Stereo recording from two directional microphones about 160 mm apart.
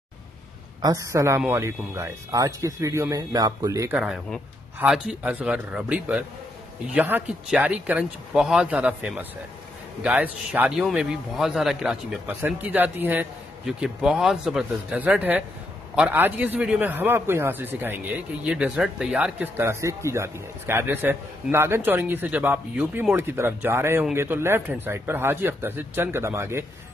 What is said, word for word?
अस्सलामुअलैकुम गाइस, आज की इस वीडियो में मैं आपको लेकर आया हूँ हाजी असगर रबड़ी पर। यहाँ की चेरी क्रंच बहुत ज्यादा फेमस है गाइस, शादियों में भी बहुत ज्यादा कराची में पसंद की जाती हैं, जो कि बहुत जबरदस्त डेजर्ट है। और आज की इस वीडियो में हम आपको यहाँ से सिखाएंगे कि ये डेजर्ट तैयार किस तरह से की जाती है। इसका एड्रेस है नागन चौरंगी से जब आप यूपी मोड़ की तरफ जा रहे होंगे तो लेफ्ट हैंड साइड पर हाजी अख्तर से चंद कदम आगे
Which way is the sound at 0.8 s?
20° right (ahead or behind).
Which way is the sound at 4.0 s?
5° right (ahead or behind).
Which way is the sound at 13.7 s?
Centre (ahead or behind).